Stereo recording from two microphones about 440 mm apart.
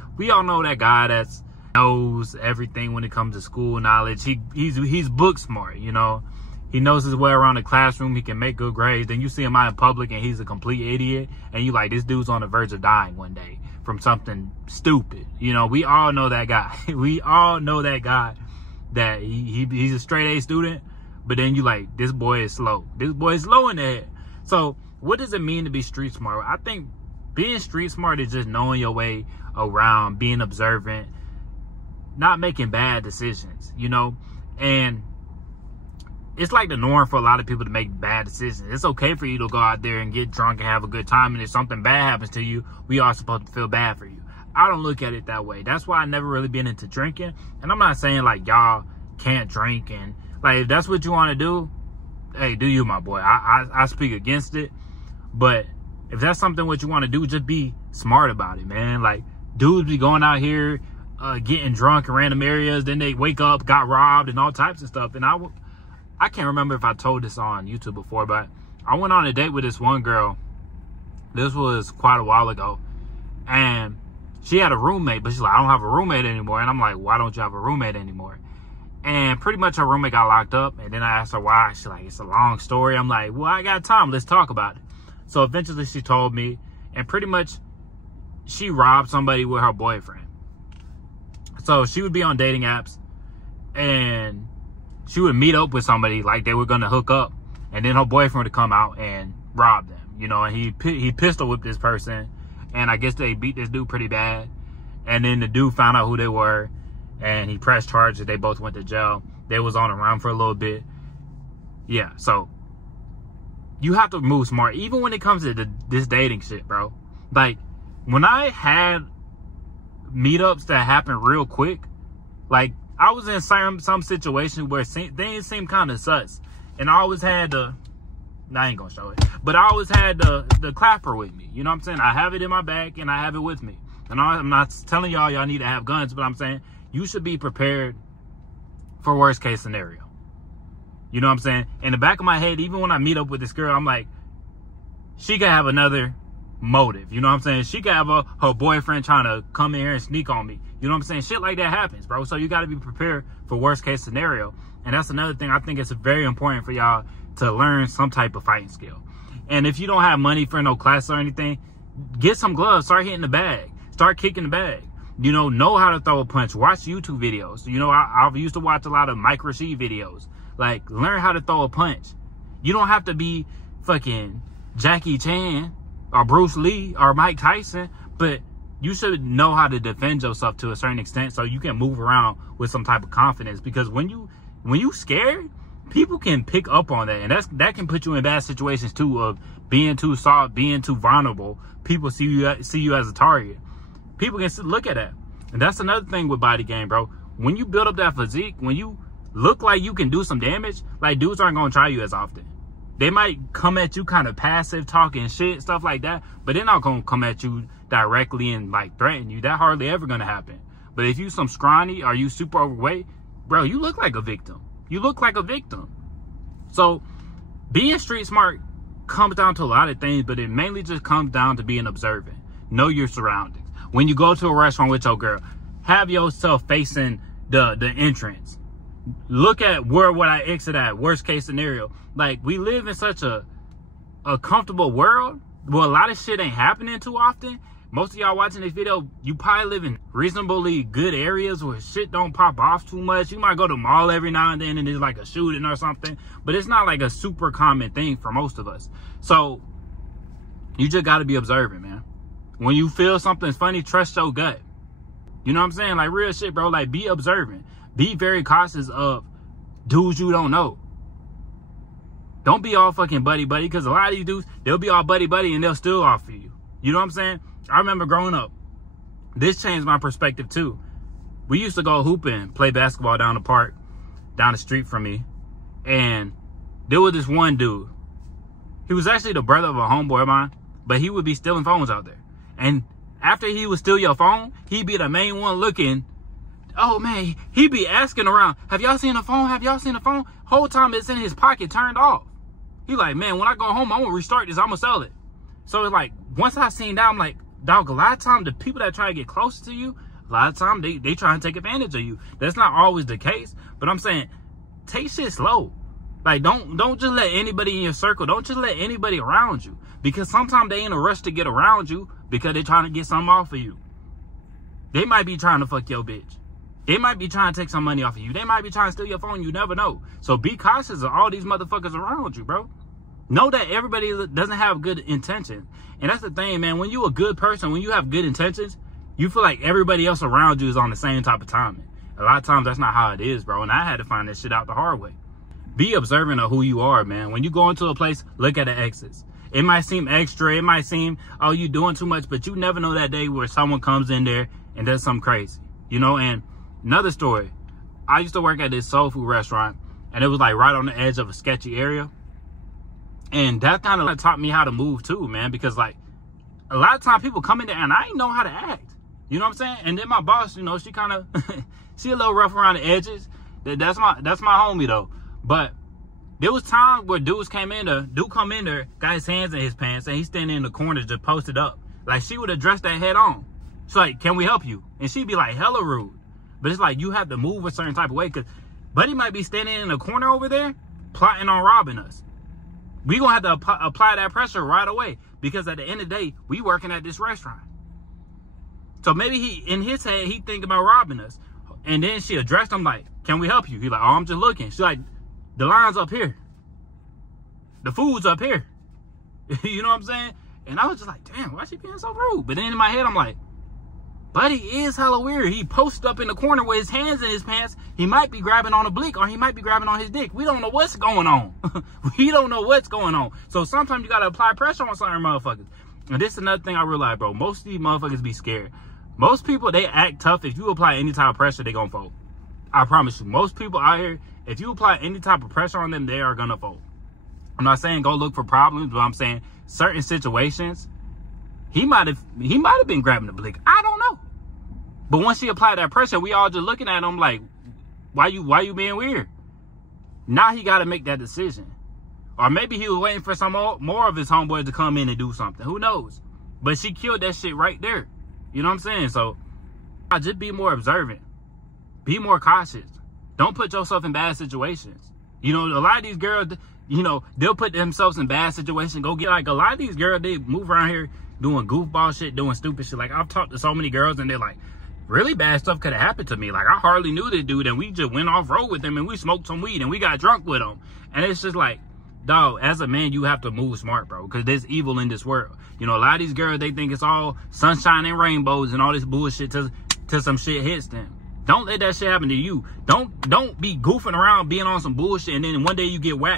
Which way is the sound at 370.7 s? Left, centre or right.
Centre.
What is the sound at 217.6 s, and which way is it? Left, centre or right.
Speech, centre.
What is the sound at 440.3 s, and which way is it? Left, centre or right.
Speech, centre.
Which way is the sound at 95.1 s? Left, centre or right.
Centre.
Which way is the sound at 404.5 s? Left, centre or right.
Centre.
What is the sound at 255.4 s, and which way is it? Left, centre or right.
Speech, centre.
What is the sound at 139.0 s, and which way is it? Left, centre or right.
Speech, centre.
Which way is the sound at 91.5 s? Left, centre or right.
Centre.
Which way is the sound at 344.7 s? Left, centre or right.
Centre.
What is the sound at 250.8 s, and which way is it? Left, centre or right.
A man's voice, centre.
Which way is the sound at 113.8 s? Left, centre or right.
Centre.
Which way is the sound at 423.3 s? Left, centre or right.
Centre.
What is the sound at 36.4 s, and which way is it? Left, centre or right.
Speech, centre.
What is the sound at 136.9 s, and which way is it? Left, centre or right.
Speech, centre.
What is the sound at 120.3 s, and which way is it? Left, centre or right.
Speech, centre.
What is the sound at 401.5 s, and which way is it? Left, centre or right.
Speech, centre.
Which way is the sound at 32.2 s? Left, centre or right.
Centre.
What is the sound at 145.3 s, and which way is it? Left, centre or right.
Speech, centre.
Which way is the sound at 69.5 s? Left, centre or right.
Centre.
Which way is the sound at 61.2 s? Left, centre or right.
Centre.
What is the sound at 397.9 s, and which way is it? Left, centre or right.
A man's voice, centre.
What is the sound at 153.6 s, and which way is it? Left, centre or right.
Speech, centre.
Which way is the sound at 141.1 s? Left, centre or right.
Centre.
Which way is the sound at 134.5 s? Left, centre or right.
Centre.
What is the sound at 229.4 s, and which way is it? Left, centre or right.
Speech, centre.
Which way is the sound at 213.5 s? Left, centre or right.
Centre.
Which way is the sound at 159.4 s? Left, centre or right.
Centre.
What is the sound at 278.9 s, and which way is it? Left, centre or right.
Speech, centre.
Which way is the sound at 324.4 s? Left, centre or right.
Centre.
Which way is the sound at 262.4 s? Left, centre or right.
Centre.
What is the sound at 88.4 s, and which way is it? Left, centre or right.
Speech, centre.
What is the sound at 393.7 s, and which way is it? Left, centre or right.
Speech, centre.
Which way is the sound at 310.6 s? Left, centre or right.
Centre.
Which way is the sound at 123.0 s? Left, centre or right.
Centre.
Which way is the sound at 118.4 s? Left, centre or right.
Centre.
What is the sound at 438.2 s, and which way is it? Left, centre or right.
A man's voice, centre.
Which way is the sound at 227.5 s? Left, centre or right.
Centre.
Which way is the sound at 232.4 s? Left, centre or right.
Centre.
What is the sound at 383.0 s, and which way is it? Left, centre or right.
A man's voice, centre.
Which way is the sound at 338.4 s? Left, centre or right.
Centre.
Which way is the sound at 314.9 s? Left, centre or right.
Centre.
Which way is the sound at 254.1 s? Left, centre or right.
Centre.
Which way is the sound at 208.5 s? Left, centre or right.
Centre.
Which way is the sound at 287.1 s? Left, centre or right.
Centre.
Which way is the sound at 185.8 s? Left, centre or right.
Centre.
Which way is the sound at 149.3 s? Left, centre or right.
Centre.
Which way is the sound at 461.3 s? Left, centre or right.
Centre.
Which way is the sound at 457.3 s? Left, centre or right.
Centre.